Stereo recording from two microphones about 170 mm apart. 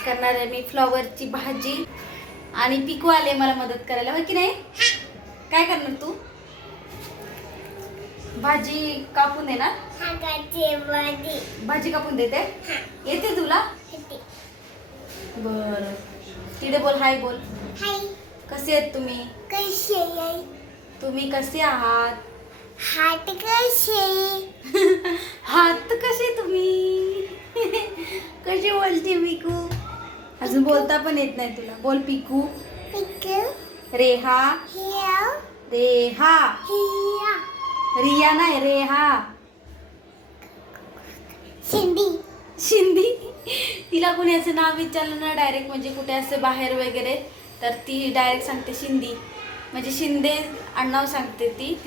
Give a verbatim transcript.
करणार आहे मी फ्लॉवरची भाजी आणि पिकू आले मला मदत करायला, हो की नाही? काय करणार तू? भाजी कापून देणार? भाजी कापून देते? येते तुला? बर, तिथे बोल हाय बोल. हाय. कसे आहेत तुम्ही? कसे आहे तुम्ही? कसे आहात? हात कसे? हात कसे तुम्ही? कसे बोलते पिकू? अजून बोलता पण येत नाही तुला. बोल पिकू. पिकू. रेहा. रेहा. रेहा. रिया नाही, रेहा. शिंदी. शिंदी. तिला कोणी असं नाव विचारलं ना डायरेक्ट, म्हणजे कुठे असं बाहेर वगैरे, तर ती डायरेक्ट सांगते शिंदी, म्हणजे शिंदे आडनाव सांगते ती.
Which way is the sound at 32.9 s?
10° left (ahead or behind).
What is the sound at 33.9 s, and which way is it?
A woman's voice, 20° right (ahead or behind).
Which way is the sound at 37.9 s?
15° right (ahead or behind).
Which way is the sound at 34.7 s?
15° left (ahead or behind).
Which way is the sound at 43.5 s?
Centre (ahead or behind).